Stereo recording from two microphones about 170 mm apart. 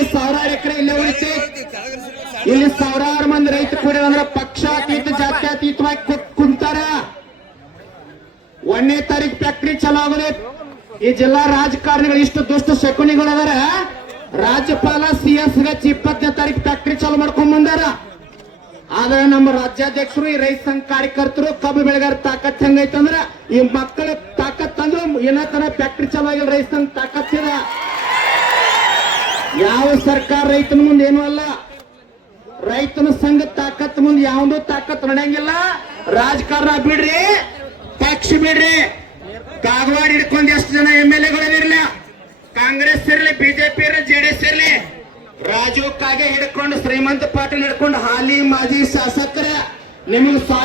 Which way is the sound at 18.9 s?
25° left (ahead or behind).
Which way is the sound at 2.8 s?
20° left (ahead or behind).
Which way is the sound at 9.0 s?
25° left (ahead or behind).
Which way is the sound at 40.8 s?
70° right (ahead or behind).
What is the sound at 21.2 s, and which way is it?
Speech, 25° left (ahead or behind).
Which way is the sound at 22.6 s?
Centre (ahead or behind).